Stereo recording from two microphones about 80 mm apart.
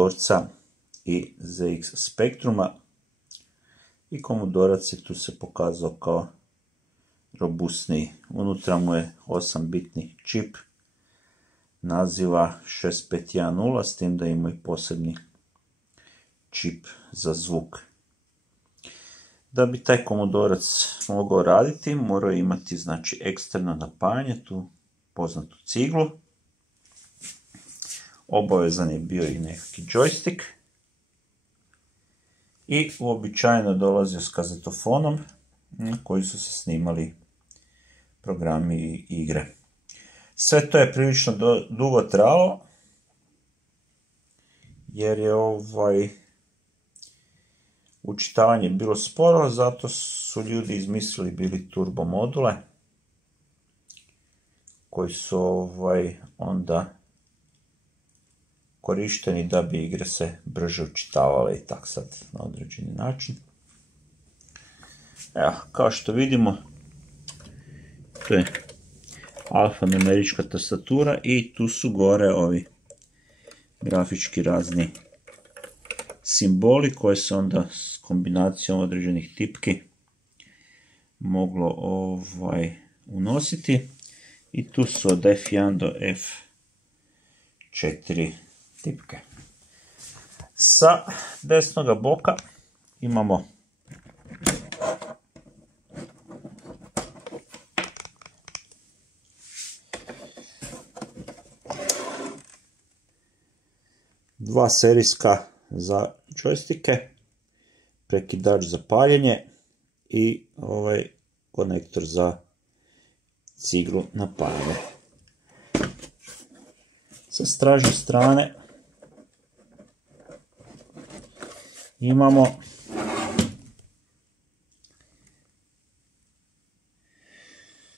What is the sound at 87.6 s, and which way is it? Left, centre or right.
Speech, right.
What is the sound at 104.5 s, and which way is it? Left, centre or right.
Speech, right.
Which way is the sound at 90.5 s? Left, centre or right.
Right.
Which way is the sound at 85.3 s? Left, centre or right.
Centre.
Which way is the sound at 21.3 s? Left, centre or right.
Centre.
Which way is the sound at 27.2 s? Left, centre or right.
Right.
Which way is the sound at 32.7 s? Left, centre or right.
Right.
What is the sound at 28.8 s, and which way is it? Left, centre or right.
A man's voice, right.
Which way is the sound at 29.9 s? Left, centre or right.
Centre.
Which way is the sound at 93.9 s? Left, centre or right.
Right.